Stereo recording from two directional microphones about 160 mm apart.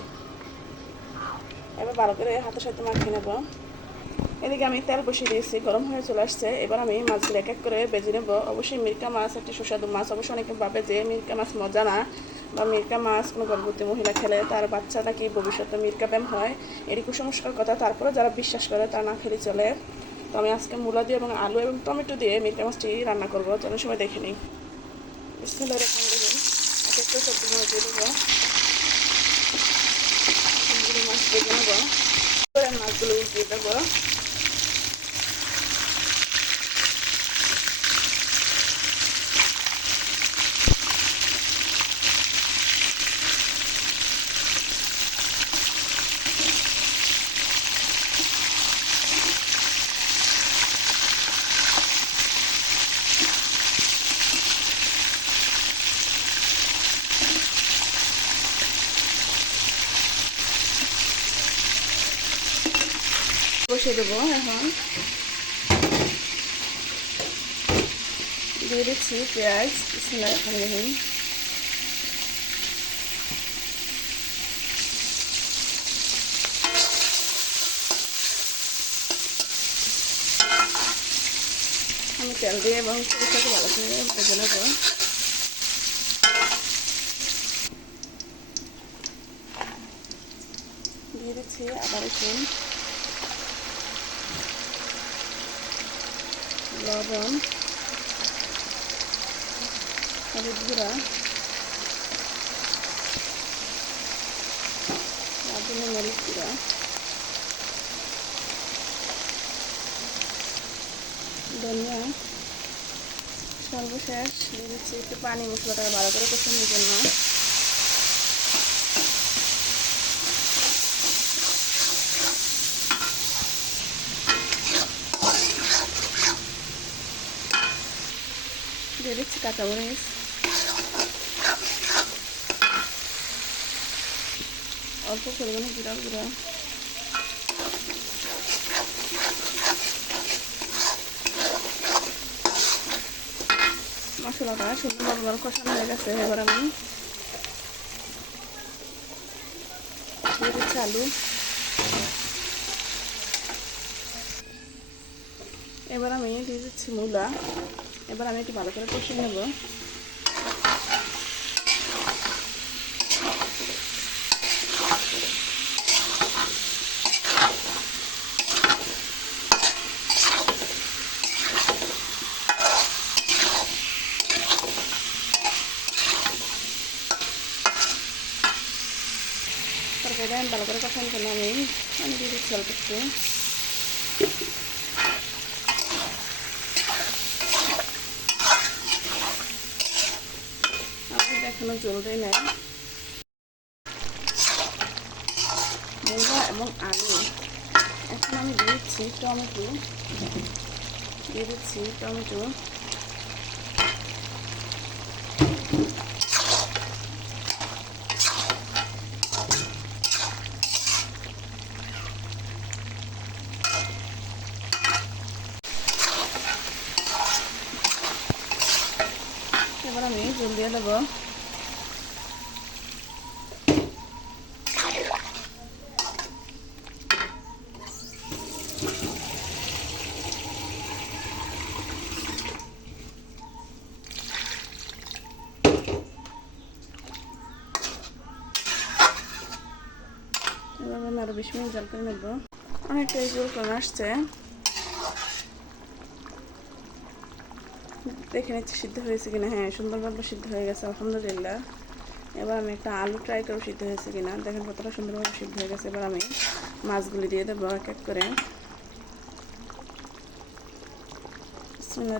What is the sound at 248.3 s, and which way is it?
Speech, 15° left (ahead or behind).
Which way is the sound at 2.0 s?
15° left (ahead or behind).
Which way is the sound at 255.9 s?
15° left (ahead or behind).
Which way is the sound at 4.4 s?
15° left (ahead or behind).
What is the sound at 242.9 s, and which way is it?
Speech, 10° left (ahead or behind).